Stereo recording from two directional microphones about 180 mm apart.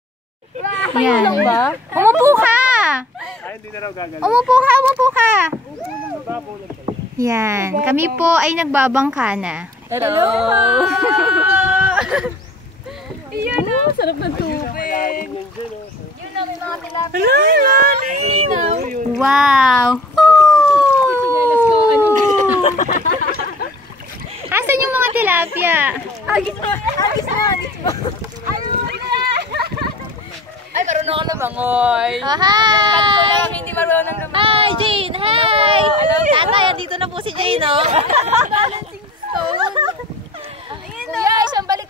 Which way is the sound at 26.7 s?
20° left (ahead or behind).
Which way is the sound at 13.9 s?
60° left (ahead or behind).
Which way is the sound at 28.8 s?
65° right (ahead or behind).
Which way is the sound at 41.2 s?
20° right (ahead or behind).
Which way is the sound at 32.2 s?
20° right (ahead or behind).